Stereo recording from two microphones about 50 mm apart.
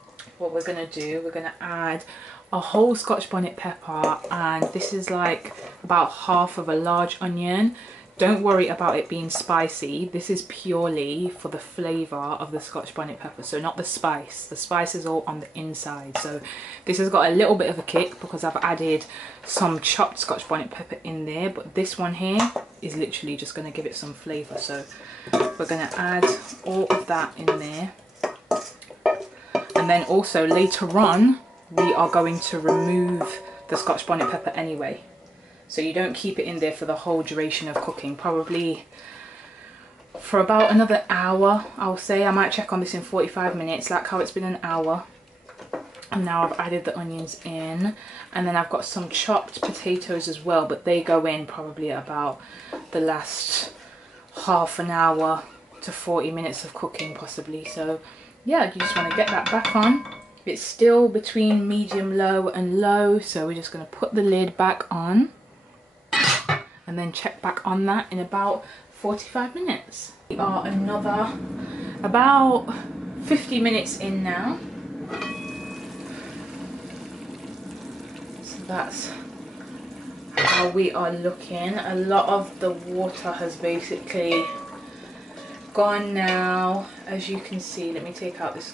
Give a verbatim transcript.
what we're going to do, we're going to add a whole Scotch bonnet pepper, and this is like about half of a large onion. Don't worry about it being spicy. This is purely for the flavour of the Scotch bonnet pepper, so not the spice. The spice is all on the inside. So this has got a little bit of a kick because I've added some chopped Scotch bonnet pepper in there, but this one here is literally just going to give it some flavour. So we're going to add all of that in there, and then also later on we are going to remove the Scotch bonnet pepper anyway. So you don't keep it in there for the whole duration of cooking, probably for about another hour, I'll say. I might check on this in forty-five minutes, like how it's been an hour. And now I've added the onions in, and then I've got some chopped potatoes as well, but they go in probably at about the last half an hour to forty minutes of cooking possibly. So yeah, you just want to get that back on. It's still between medium low and low, so we're just going to put the lid back on and then check back on that in about forty-five minutes. We are another about fifty minutes in now. So that's how we are looking. A lot of the water has basically gone now, as you can see. Let me take out this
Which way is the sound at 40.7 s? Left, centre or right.
Centre.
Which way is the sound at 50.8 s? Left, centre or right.
Centre.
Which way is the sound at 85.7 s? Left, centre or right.
Centre.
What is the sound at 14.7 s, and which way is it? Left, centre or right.
Speech, right.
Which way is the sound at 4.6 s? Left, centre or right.
Right.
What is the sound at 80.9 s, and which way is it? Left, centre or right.
Speech, centre.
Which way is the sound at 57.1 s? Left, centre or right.
Right.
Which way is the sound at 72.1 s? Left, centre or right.
Right.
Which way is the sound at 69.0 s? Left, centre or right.
Centre.